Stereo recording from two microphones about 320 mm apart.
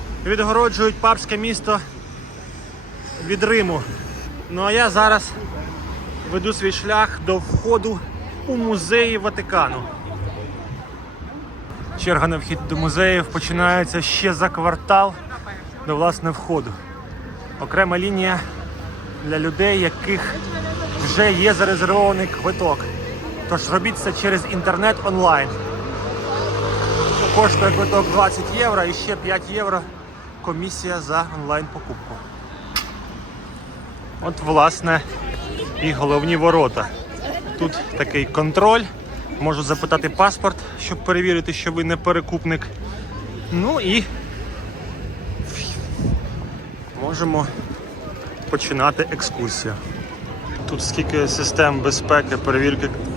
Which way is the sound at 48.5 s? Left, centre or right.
Centre.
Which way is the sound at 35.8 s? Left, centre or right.
Centre.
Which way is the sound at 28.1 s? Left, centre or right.
Centre.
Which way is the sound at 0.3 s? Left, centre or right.
Centre.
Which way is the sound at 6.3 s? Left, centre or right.
Centre.